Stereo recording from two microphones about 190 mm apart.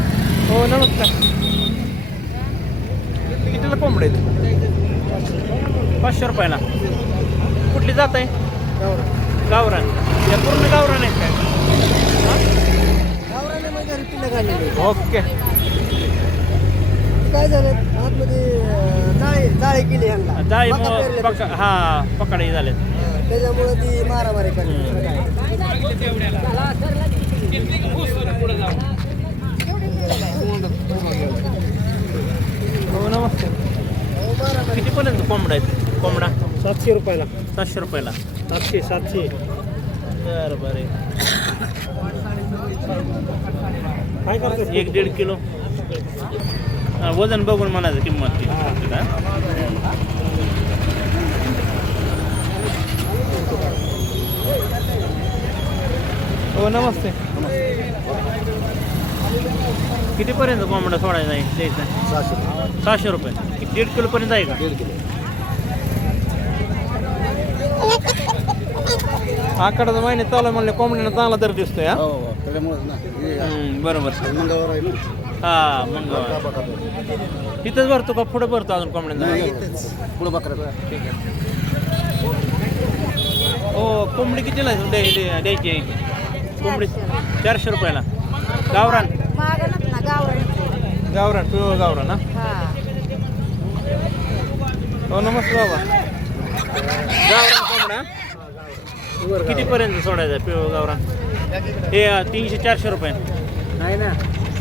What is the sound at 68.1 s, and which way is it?
Duck, 30° left (ahead or behind).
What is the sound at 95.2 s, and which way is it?
Speech, 70° left (ahead or behind).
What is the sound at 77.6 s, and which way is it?
Speech, 5° left (ahead or behind).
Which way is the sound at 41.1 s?
70° left (ahead or behind).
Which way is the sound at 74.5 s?
60° left (ahead or behind).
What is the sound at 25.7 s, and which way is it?
Speech, 40° left (ahead or behind).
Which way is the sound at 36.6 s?
50° left (ahead or behind).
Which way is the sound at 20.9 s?
5° right (ahead or behind).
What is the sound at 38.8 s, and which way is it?
Speech, 55° left (ahead or behind).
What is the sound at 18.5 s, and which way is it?
Speech, 10° right (ahead or behind).